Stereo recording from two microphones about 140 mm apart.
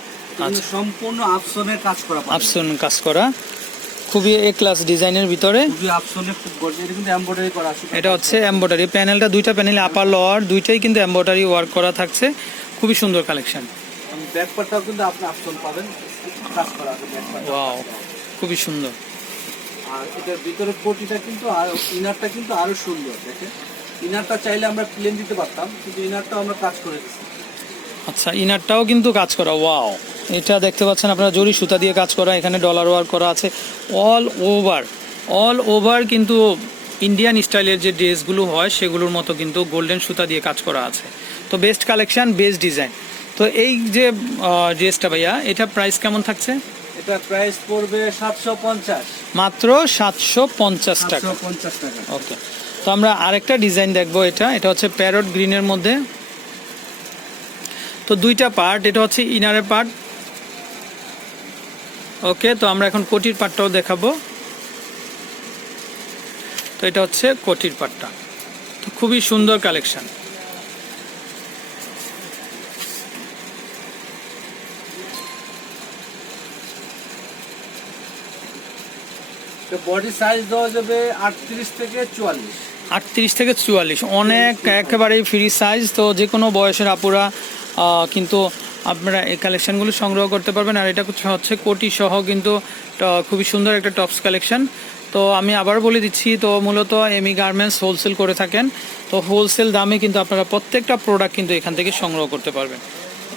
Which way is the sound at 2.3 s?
25° left (ahead or behind).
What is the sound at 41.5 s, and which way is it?
Speech, 15° left (ahead or behind).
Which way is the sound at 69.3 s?
5° left (ahead or behind).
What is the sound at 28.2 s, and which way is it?
Speech, 10° left (ahead or behind).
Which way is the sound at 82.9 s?
10° left (ahead or behind).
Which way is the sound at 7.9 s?
10° left (ahead or behind).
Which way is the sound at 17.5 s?
20° left (ahead or behind).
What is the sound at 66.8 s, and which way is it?
Speech, 10° left (ahead or behind).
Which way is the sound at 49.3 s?
20° left (ahead or behind).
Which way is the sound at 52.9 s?
30° left (ahead or behind).